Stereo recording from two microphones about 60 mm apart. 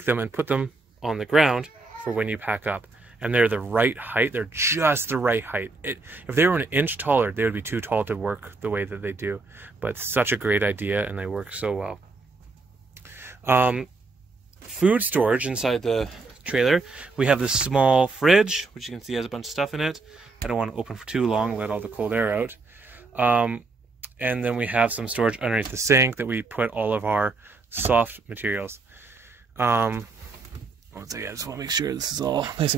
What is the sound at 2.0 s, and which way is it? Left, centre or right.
Speech, right.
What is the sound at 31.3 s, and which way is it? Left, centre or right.
Speech, right.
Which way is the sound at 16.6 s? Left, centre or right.
Centre.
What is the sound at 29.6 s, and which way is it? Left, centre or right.
Speech, right.